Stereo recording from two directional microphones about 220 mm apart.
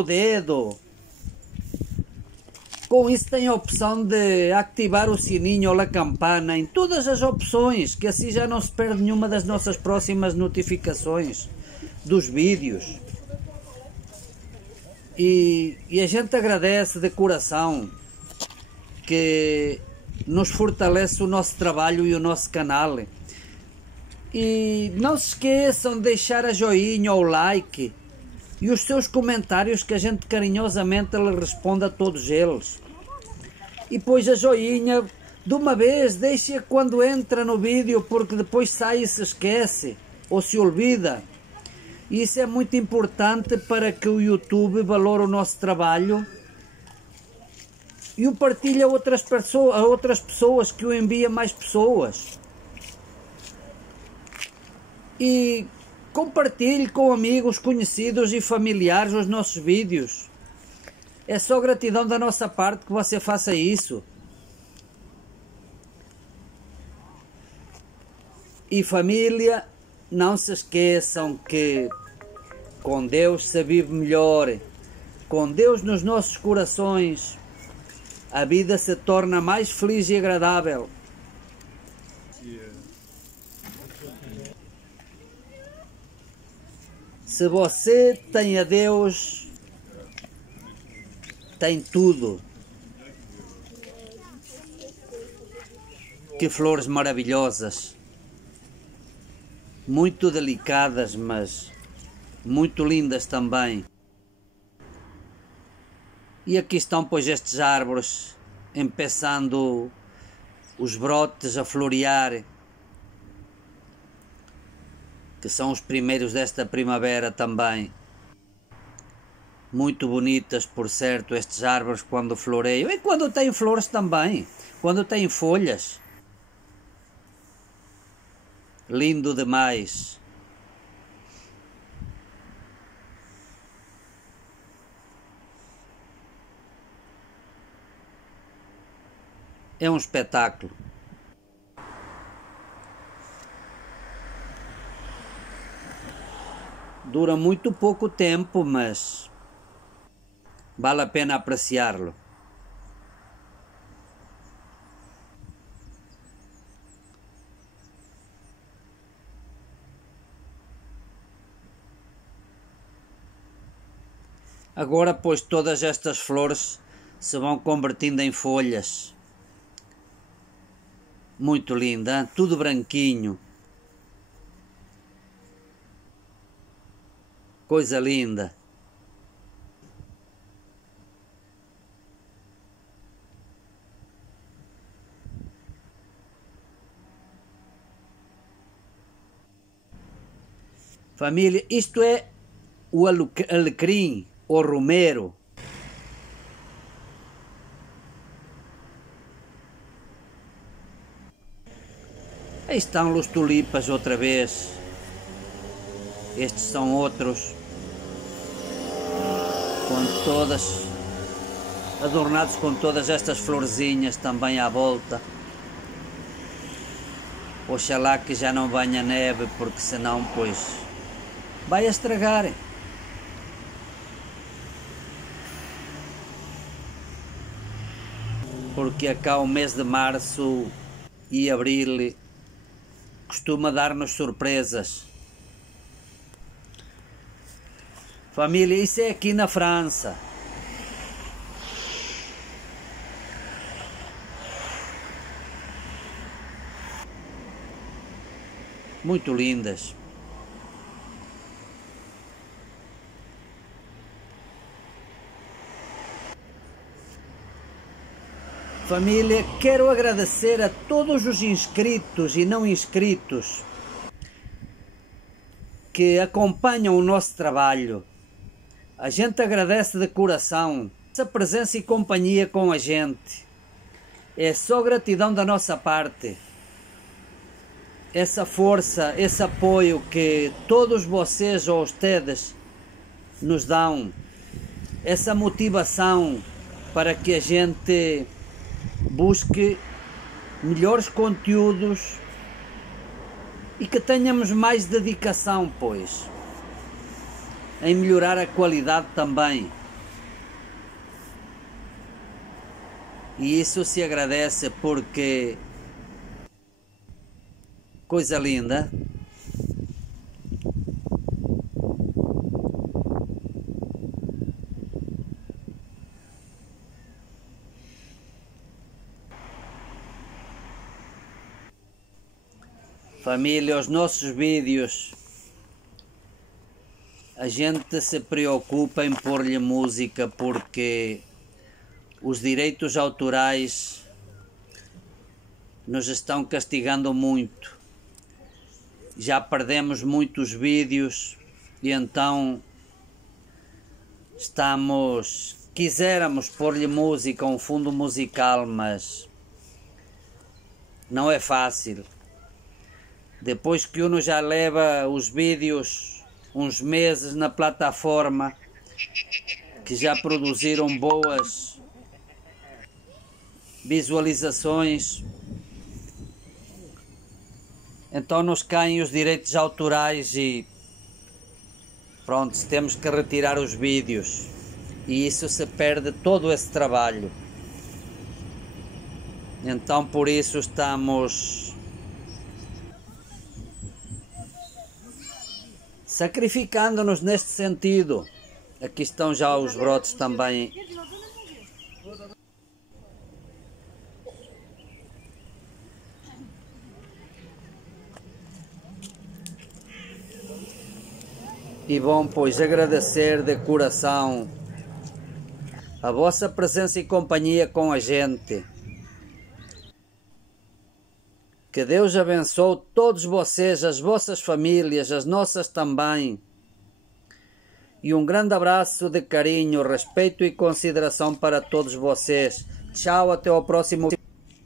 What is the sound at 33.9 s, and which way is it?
Speech, 10° right (ahead or behind).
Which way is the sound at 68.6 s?
10° right (ahead or behind).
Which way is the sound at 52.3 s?
50° left (ahead or behind).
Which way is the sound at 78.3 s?
10° right (ahead or behind).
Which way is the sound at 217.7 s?
5° right (ahead or behind).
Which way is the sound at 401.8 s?
10° right (ahead or behind).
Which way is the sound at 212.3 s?
10° right (ahead or behind).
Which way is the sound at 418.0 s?
10° right (ahead or behind).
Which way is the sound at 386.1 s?
10° right (ahead or behind).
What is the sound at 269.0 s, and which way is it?
Speech, 10° right (ahead or behind).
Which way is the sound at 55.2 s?
10° right (ahead or behind).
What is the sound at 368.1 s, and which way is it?
Speech, 5° right (ahead or behind).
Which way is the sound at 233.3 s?
5° right (ahead or behind).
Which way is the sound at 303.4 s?
5° right (ahead or behind).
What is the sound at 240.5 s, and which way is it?
Vehicle, 45° left (ahead or behind).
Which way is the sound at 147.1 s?
10° right (ahead or behind).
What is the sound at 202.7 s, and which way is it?
Speech, 5° right (ahead or behind).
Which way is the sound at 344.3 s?
5° right (ahead or behind).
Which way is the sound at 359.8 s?
5° right (ahead or behind).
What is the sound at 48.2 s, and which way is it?
Speech, 10° right (ahead or behind).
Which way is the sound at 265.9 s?
10° right (ahead or behind).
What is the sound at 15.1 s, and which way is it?
Speech, 10° right (ahead or behind).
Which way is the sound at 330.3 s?
Centre (ahead or behind).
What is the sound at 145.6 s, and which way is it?
Vehicle, 50° left (ahead or behind).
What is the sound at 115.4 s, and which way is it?
Speech, 5° right (ahead or behind).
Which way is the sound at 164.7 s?
5° right (ahead or behind).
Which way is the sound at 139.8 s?
5° right (ahead or behind).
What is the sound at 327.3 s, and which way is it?
Speech, 5° right (ahead or behind).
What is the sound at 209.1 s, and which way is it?
Vehicle, 5° right (ahead or behind).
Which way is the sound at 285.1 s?
5° right (ahead or behind).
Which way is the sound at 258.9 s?
10° right (ahead or behind).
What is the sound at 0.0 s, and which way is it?
Speech, 10° right (ahead or behind).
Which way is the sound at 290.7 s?
5° right (ahead or behind).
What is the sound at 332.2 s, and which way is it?
Speech, centre (ahead or behind).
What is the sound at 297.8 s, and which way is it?
A man's voice, 10° right (ahead or behind).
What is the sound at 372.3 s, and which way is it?
Speech, 5° right (ahead or behind).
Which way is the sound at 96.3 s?
5° right (ahead or behind).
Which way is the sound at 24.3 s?
5° right (ahead or behind).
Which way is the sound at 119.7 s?
Centre (ahead or behind).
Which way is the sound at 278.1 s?
10° right (ahead or behind).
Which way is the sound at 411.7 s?
10° right (ahead or behind).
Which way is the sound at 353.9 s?
5° right (ahead or behind).